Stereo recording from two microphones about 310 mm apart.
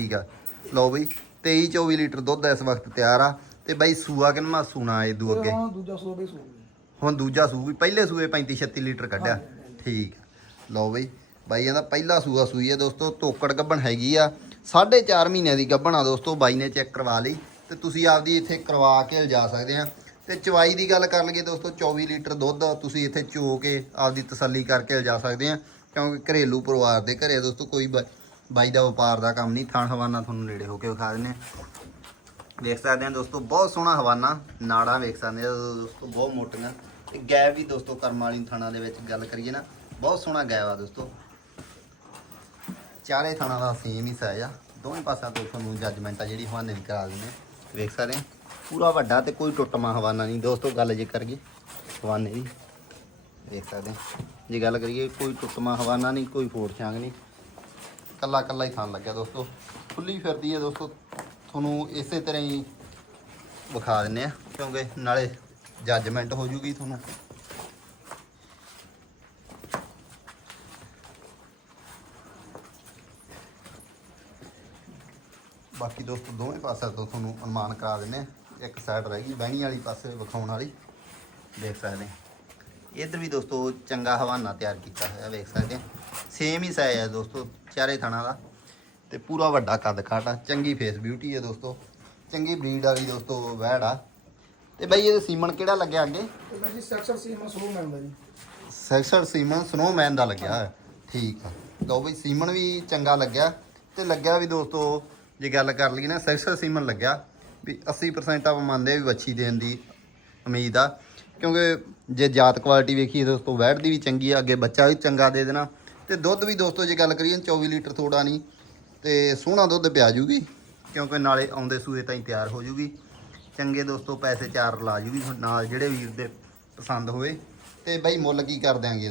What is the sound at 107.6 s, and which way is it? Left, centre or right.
A man's voice, centre.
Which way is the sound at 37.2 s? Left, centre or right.
Centre.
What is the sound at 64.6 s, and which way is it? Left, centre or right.
Speech, centre.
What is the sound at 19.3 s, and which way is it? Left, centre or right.
A man's voice, centre.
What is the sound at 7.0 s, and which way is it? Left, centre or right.
A man's voice, centre.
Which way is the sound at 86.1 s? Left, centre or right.
Centre.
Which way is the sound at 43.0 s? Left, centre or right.
Centre.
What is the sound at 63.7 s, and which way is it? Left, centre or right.
Speech, centre.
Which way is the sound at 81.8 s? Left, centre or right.
Centre.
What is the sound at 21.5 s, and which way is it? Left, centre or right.
A man's voice, centre.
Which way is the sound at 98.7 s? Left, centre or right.
Centre.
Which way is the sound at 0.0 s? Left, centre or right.
Centre.